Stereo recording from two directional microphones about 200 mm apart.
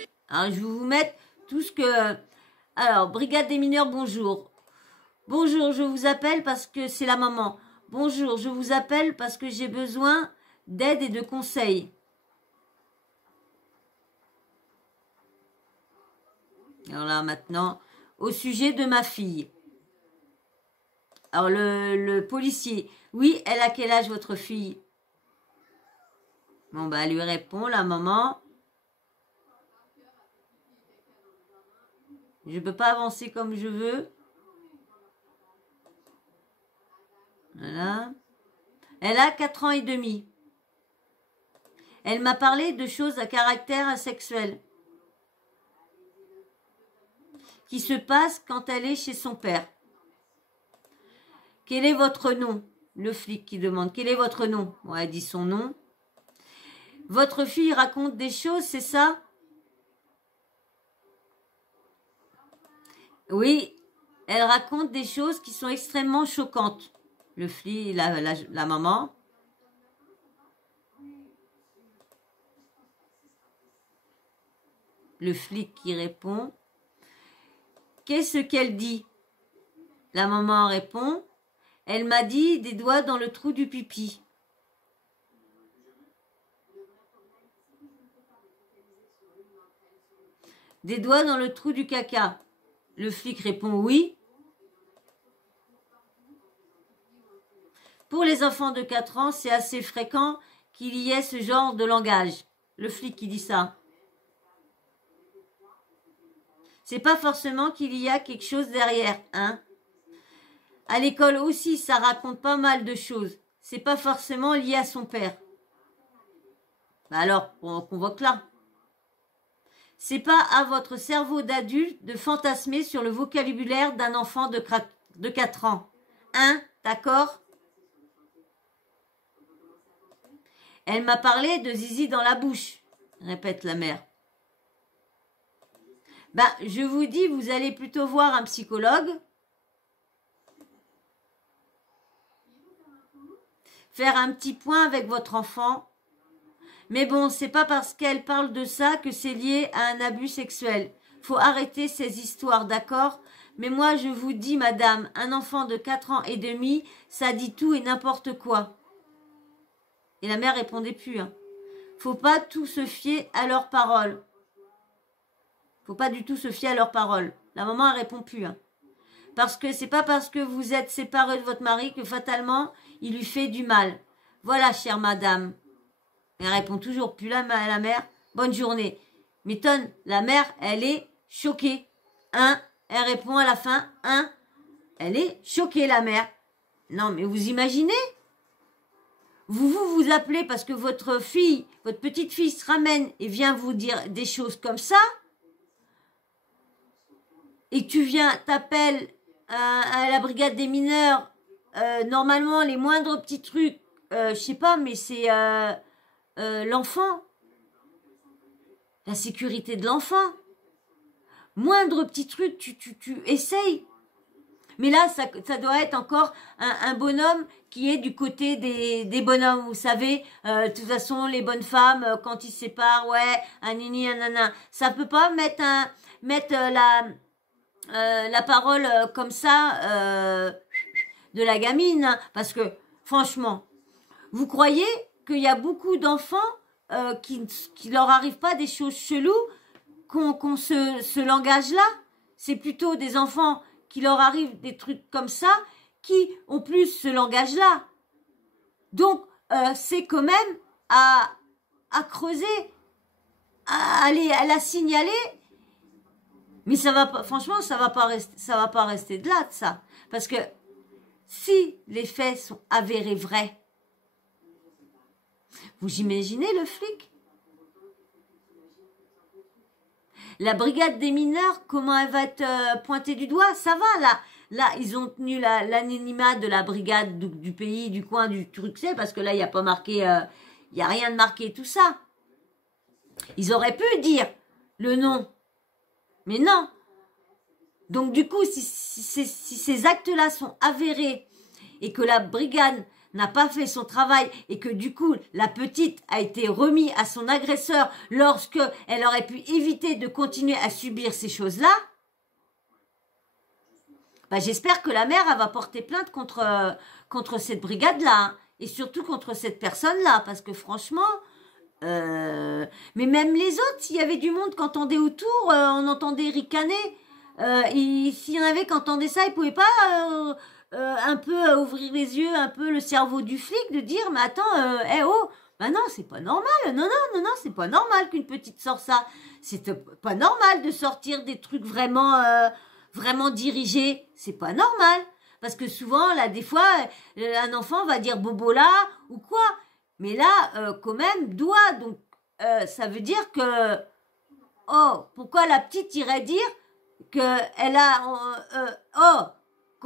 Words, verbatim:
Hein, je vais vous mettre tout ce que... Alors, Brigade des mineurs, bonjour. Bonjour, je vous appelle parce que c'est la maman. Bonjour, je vous appelle parce que j'ai besoin d'aide et de conseils. Alors là, maintenant, au sujet de ma fille. Alors, le, le policier. Oui, elle a quel âge, votre fille? Bon, bah, elle lui répond, la maman. Je ne peux pas avancer comme je veux. Voilà. Elle a quatre ans et demi. Elle m'a parlé de choses à caractère sexuel qui se passent quand elle est chez son père. Quel est votre nom? Le flic qui demande. Quel est votre nom? Bon, elle dit son nom. Votre fille raconte des choses, c'est ça? Oui, elle raconte des choses qui sont extrêmement choquantes. Le flic, la, la, la maman. Le flic qui répond. Qu'est-ce qu'elle dit? La maman répond. Elle m'a dit des doigts dans le trou du pipi. Des doigts dans le trou du caca. Le flic répond oui. Pour les enfants de quatre ans, c'est assez fréquent qu'il y ait ce genre de langage. Le flic qui dit ça. C'est pas forcément qu'il y a quelque chose derrière, hein. À l'école aussi, ça raconte pas mal de choses. C'est pas forcément lié à son père. Bah alors, on convoque là. C'est pas à votre cerveau d'adulte de fantasmer sur le vocabulaire d'un enfant de, de quatre ans. Hein, d'accord? Elle m'a parlé de zizi dans la bouche, répète la mère. Ben, je vous dis, vous allez plutôt voir un psychologue. Faire un petit point avec votre enfant. Mais bon, c'est pas parce qu'elle parle de ça que c'est lié à un abus sexuel. Faut arrêter ces histoires, d'accord? Mais moi, je vous dis, madame, un enfant de quatre ans et demi, ça dit tout et n'importe quoi. Et la mère répondait plus. Hein. Faut pas tout se fier à leurs paroles. Faut pas du tout se fier à leurs paroles. La maman, elle répond plus. Hein. Parce que c'est pas parce que vous êtes séparés de votre mari que fatalement, il lui fait du mal. Voilà, chère madame. Elle répond toujours plus la, la mère. Bonne journée. M'étonne, la mère, elle est choquée. Hein? Elle répond à la fin. Hein? Elle est choquée, la mère. Non, mais vous imaginez? Vous, vous vous appelez parce que votre fille, votre petite fille se ramène et vient vous dire des choses comme ça. Et tu viens, t'appelles à, à la brigade des mineurs. Euh, normalement, les moindres petits trucs, euh, je sais pas, mais c'est euh, euh, l'enfant. La sécurité de l'enfant. Moindre petit truc, tu, tu, tu essayes. Mais là, ça, ça doit être encore un, un bonhomme qui est du côté des, des bonhommes. Vous savez, euh, de toute façon, les bonnes femmes, euh, quand ils se séparent, ouais, un nini, un nana. Ça peut pas mettre, un, mettre euh, la, euh, la parole euh, comme ça euh, de la gamine. Hein, parce que, franchement, vous croyez qu'il y a beaucoup d'enfants euh, qui ne leur arrivent pas des choses cheloues, qu'on qu'on se, ce langage-là? C'est plutôt des enfants qui leur arrivent des trucs comme ça, qui ont plus ce langage-là. Donc, euh, c'est quand même à, à creuser, à aller à la signaler. Mais ça va pas, franchement, ça va pas rester, ça va pas rester de là, de ça. Parce que si les faits sont avérés vrais, vous imaginez le flic? La brigade des mineurs, comment elle va être euh, pointée du doigt? Ça va, là. Là, ils ont tenu l'anonymat la, de la brigade du, du pays, du coin, du truc, c'est parce que là, il n'y a pas marqué, il euh, n'y a rien de marqué, tout ça. Ils auraient pu dire le nom. Mais non. Donc, du coup, si, si, si, si ces actes-là sont avérés et que la brigade n'a pas fait son travail et que du coup la petite a été remise à son agresseur lorsque elle aurait pu éviter de continuer à subir ces choses-là, bah j'espère que la mère elle va porter plainte contre, euh, contre cette brigade-là hein, et surtout contre cette personne-là parce que franchement, euh, mais même les autres, s'il y avait du monde qui entendait autour, euh, on entendait ricaner, euh, et s'il y en avait qui entendaient ça, ils ne pouvaient pas... Euh, Euh, un peu euh, ouvrir les yeux, un peu le cerveau du flic, de dire, mais attends, euh, eh oh, bah non, c'est pas normal, non, non, non, non, c'est pas normal qu'une petite sorte ça, c'est pas normal de sortir des trucs vraiment, euh, vraiment dirigés, c'est pas normal, parce que souvent, là, des fois, euh, un enfant va dire bobola ou quoi, mais là, euh, quand même, doigt, donc, euh, ça veut dire que, oh, pourquoi la petite irait dire que elle a, euh, euh, oh,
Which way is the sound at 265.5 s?
Centre (ahead or behind).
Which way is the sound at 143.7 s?
Centre (ahead or behind).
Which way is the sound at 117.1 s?
Centre (ahead or behind).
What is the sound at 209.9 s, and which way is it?
Speech, centre (ahead or behind).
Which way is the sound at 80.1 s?
Centre (ahead or behind).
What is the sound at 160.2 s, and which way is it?
Speech, centre (ahead or behind).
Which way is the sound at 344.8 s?
Centre (ahead or behind).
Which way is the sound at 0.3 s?
Centre (ahead or behind).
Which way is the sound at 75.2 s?
Centre (ahead or behind).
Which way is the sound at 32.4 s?
Centre (ahead or behind).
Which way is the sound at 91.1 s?
Centre (ahead or behind).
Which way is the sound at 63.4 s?
Centre (ahead or behind).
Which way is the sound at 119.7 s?
Centre (ahead or behind).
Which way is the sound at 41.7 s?
Centre (ahead or behind).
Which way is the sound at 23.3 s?
Centre (ahead or behind).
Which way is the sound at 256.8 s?
Centre (ahead or behind).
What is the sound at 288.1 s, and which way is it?
Speech, centre (ahead or behind).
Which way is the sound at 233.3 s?
Centre (ahead or behind).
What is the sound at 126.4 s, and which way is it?
Speech, centre (ahead or behind).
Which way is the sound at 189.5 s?
Centre (ahead or behind).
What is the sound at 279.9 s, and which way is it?
Speech, centre (ahead or behind).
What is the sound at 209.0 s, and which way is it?
Speech, centre (ahead or behind).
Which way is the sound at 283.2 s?
Centre (ahead or behind).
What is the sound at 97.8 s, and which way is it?
Speech, centre (ahead or behind).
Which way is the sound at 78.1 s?
Centre (ahead or behind).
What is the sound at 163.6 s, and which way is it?
Speech, centre (ahead or behind).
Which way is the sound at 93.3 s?
Centre (ahead or behind).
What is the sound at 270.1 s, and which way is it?
Speech, centre (ahead or behind).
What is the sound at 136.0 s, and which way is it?
Speech, centre (ahead or behind).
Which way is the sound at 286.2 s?
Centre (ahead or behind).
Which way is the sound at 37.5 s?
Centre (ahead or behind).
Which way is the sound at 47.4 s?
Centre (ahead or behind).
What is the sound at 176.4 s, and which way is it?
Speech, centre (ahead or behind).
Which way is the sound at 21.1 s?
Centre (ahead or behind).